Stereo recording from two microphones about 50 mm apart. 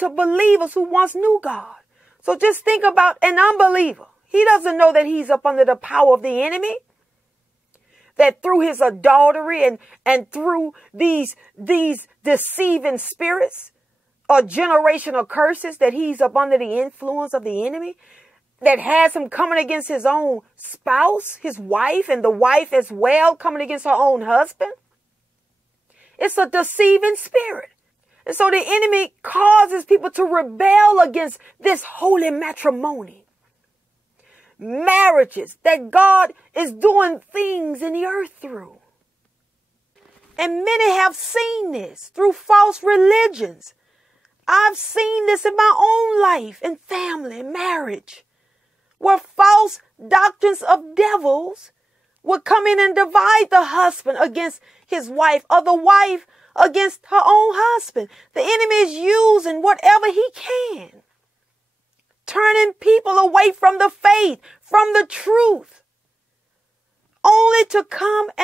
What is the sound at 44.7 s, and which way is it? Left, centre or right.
A woman's voice, centre.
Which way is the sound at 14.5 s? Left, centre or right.
Right.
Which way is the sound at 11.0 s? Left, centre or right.
Right.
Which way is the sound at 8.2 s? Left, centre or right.
Right.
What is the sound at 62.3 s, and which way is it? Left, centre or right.
Speech, centre.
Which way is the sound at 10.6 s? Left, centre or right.
Centre.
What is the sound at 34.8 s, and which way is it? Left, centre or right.
Speech, right.